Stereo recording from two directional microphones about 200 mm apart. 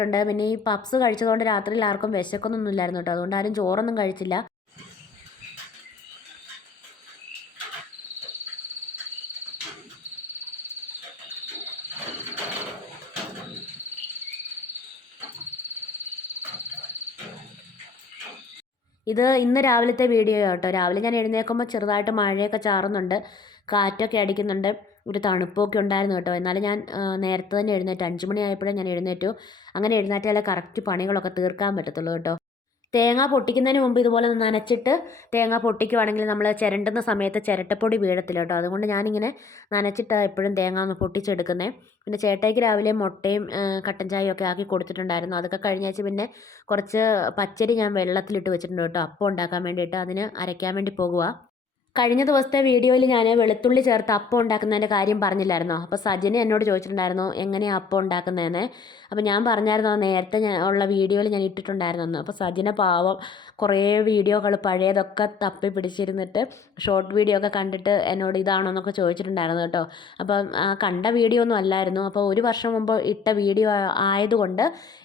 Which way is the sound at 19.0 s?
15° left (ahead or behind).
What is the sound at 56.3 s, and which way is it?
A woman's voice, 15° left (ahead or behind).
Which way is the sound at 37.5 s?
10° left (ahead or behind).